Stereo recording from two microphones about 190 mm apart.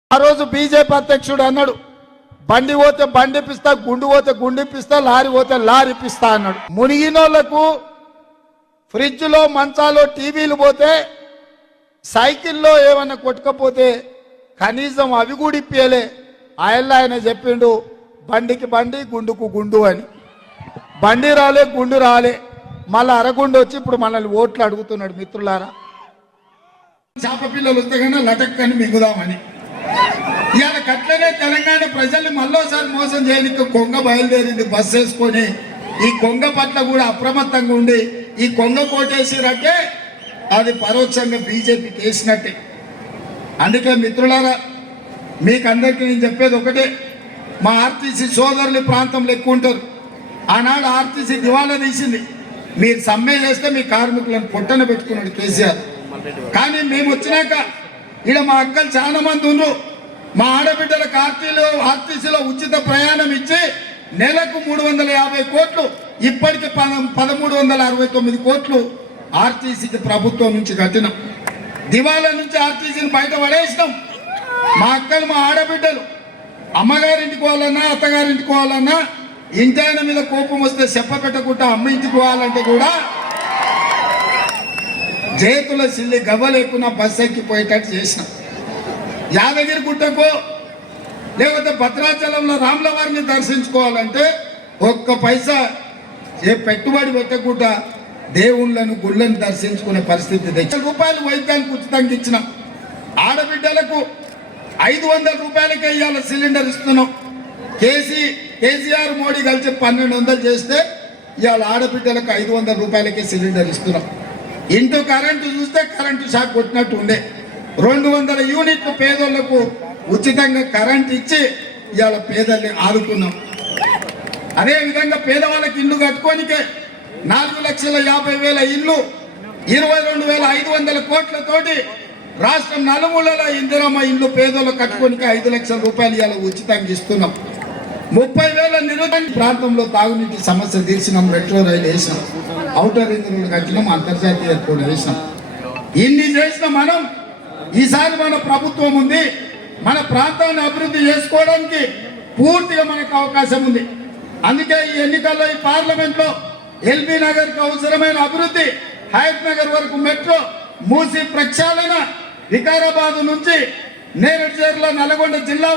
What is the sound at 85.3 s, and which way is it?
A man's voice, 55° left (ahead or behind).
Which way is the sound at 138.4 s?
60° left (ahead or behind).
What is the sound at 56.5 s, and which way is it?
A man's voice, 55° left (ahead or behind).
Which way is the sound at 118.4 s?
55° left (ahead or behind).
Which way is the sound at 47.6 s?
55° left (ahead or behind).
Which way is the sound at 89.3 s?
55° left (ahead or behind).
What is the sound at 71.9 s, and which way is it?
A man's voice, 55° left (ahead or behind).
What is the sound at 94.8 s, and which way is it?
A man's voice, 55° left (ahead or behind).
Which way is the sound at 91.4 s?
55° left (ahead or behind).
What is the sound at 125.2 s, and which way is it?
A man's voice, 60° left (ahead or behind).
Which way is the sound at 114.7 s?
55° left (ahead or behind).